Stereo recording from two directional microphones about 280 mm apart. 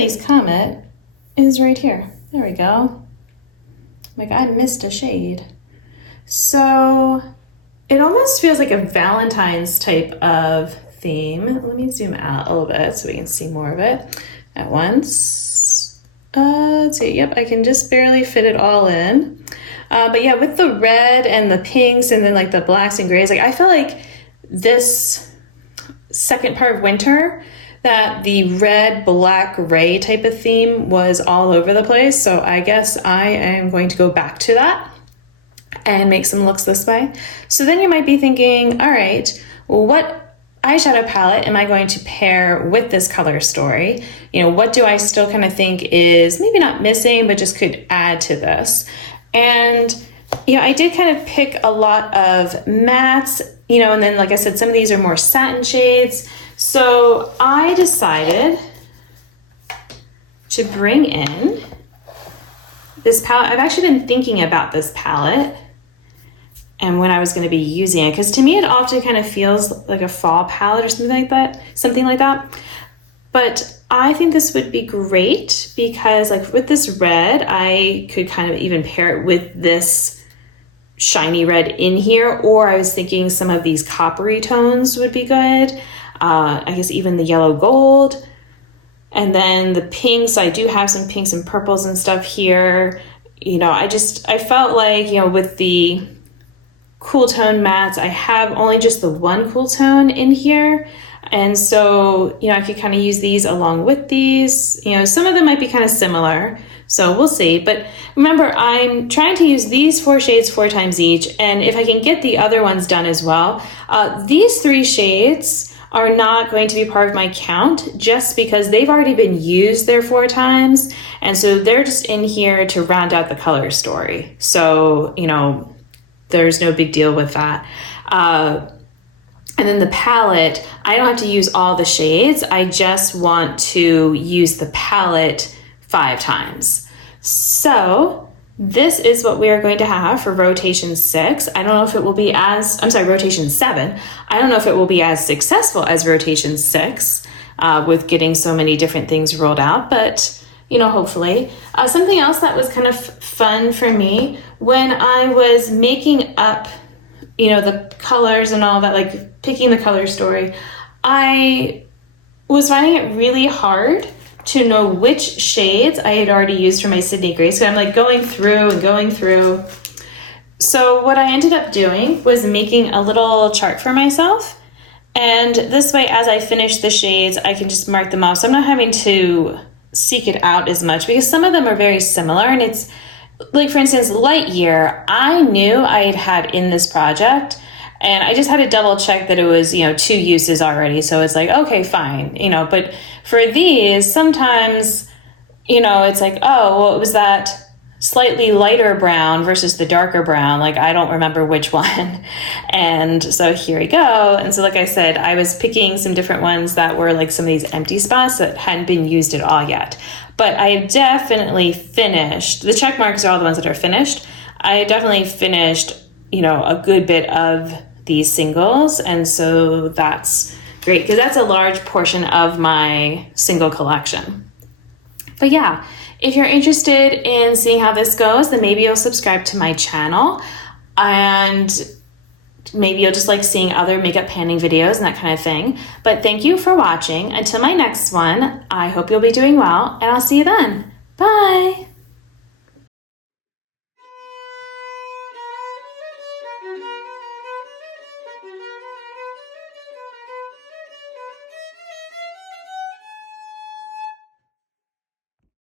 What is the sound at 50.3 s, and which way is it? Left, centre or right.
Speech, left.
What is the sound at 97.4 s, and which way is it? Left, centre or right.
A woman's voice, centre.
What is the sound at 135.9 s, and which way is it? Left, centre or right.
A woman's voice, centre.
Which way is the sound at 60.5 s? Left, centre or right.
Left.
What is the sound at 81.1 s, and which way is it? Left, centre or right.
Speech, centre.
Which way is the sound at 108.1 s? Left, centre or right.
Centre.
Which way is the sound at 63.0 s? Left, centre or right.
Centre.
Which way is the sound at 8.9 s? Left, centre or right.
Left.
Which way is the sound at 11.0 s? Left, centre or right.
Left.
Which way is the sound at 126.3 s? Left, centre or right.
Centre.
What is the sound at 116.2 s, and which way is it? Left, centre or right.
A woman's voice, centre.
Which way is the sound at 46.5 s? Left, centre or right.
Left.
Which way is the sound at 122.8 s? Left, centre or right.
Centre.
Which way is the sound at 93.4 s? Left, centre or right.
Centre.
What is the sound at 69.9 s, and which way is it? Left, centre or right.
Speech, centre.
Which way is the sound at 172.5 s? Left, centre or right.
Left.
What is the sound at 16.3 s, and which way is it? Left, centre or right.
A woman's voice, left.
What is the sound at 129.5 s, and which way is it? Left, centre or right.
A woman's voice, centre.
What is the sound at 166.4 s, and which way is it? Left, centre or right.
A woman's voice, left.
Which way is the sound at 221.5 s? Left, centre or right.
Centre.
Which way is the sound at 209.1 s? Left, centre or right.
Left.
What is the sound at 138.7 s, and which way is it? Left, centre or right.
A woman's voice, centre.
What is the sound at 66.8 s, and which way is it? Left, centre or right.
Speech, left.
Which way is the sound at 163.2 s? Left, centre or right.
Left.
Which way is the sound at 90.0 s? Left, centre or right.
Left.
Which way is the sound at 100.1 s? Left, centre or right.
Left.